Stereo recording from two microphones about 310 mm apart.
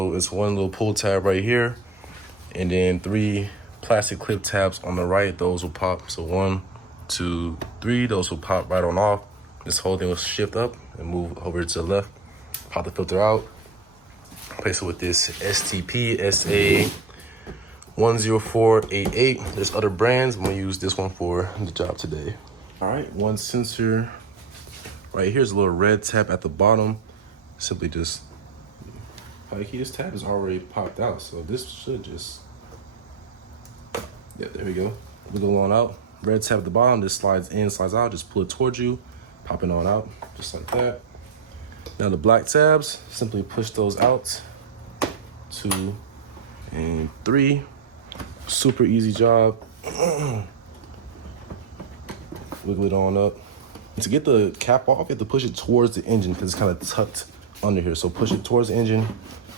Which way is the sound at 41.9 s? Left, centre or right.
Right.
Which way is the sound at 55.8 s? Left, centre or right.
Centre.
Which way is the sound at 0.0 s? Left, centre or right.
Centre.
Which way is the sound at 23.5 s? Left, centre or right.
Right.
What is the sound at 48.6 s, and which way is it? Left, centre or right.
Speech, right.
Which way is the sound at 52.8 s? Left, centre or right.
Right.